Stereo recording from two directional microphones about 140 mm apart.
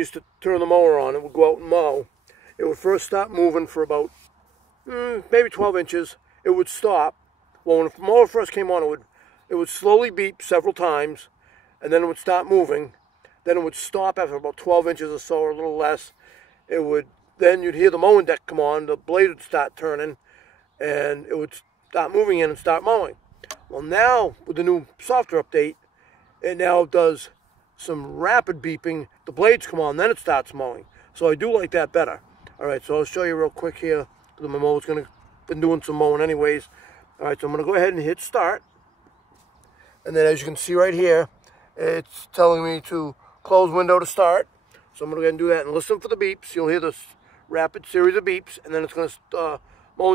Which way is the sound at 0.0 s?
Centre (ahead or behind).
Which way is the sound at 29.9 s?
10° left (ahead or behind).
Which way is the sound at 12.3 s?
15° left (ahead or behind).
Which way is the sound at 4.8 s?
5° left (ahead or behind).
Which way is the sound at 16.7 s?
Centre (ahead or behind).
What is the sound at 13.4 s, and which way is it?
Speech, 5° left (ahead or behind).